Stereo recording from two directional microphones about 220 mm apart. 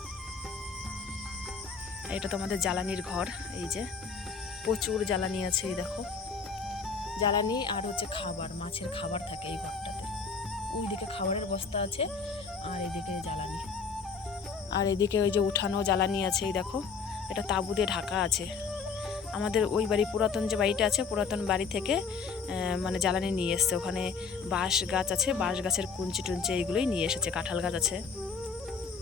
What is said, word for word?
এটা তো আমাদের জ্বালানির ঘর, এই যে প্রচুর জ্বালানি আছে, এই দেখো জ্বালানি আর হচ্ছে খাবার, মাছের খাবার থাকে এই ঘরটাতে। ওইদিকে খাবারের বস্তা আছে আর এদিকে জ্বালানি, আর এদিকে ওই যে উঠানো জ্বালানি আছে, এই দেখো এটা তাঁবু দিয়ে ঢাকা আছে। আমাদের ওই বাড়ি পুরাতন যে বাড়িটা আছে, পুরাতন বাড়ি থেকে মানে জ্বালানি নিয়ে এসছে, ওখানে বাঁশ গাছ আছে, বাঁশ গাছের কুঞ্চি টুঞ্চি এইগুলোই নিয়ে এসেছে, কাঁঠাল গাছ আছে।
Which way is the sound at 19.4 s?
5° right (ahead or behind).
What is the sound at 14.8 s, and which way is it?
A woman's voice, 15° left (ahead or behind).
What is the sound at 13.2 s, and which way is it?
Speech, 30° left (ahead or behind).